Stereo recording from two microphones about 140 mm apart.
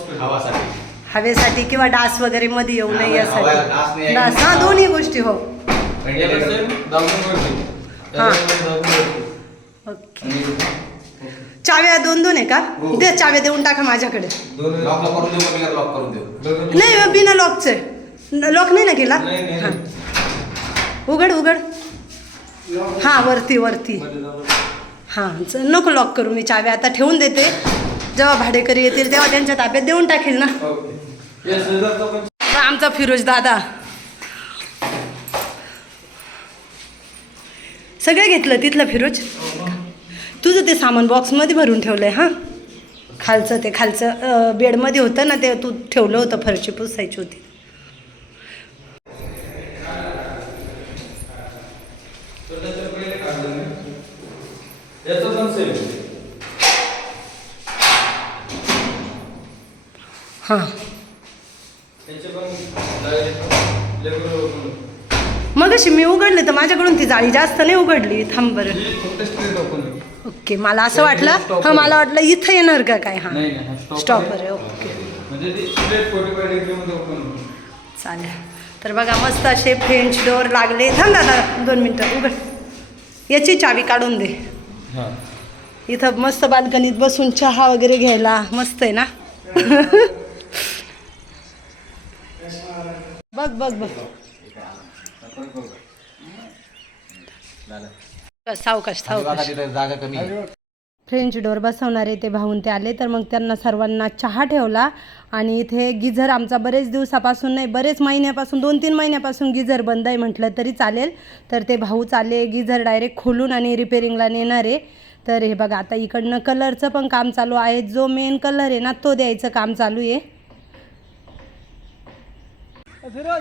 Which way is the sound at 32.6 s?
Centre (ahead or behind).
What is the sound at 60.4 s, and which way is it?
Speech, 20° left (ahead or behind).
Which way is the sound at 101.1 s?
25° right (ahead or behind).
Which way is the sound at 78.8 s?
5° left (ahead or behind).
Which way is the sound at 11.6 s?
20° left (ahead or behind).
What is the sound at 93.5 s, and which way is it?
A man's voice, 45° left (ahead or behind).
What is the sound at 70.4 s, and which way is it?
A woman's voice, 20° left (ahead or behind).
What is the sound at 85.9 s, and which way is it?
Speech, 15° left (ahead or behind).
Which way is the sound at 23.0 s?
25° left (ahead or behind).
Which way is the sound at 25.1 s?
30° left (ahead or behind).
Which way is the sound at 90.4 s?
Centre (ahead or behind).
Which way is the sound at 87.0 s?
60° left (ahead or behind).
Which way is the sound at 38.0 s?
20° left (ahead or behind).